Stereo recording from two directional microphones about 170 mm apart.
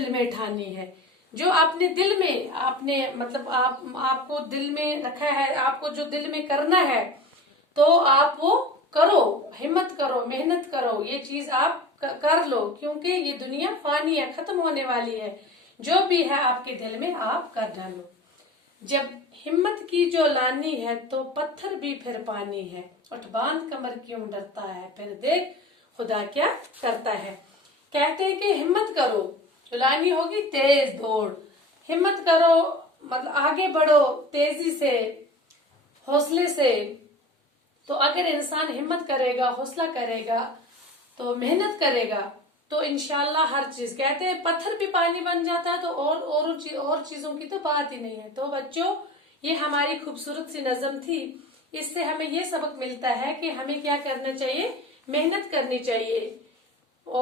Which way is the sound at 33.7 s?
25° right (ahead or behind).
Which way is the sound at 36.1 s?
20° right (ahead or behind).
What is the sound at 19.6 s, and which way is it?
A woman's voice, 35° right (ahead or behind).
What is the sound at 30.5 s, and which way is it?
Speech, centre (ahead or behind).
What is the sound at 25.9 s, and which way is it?
A woman's voice, 30° right (ahead or behind).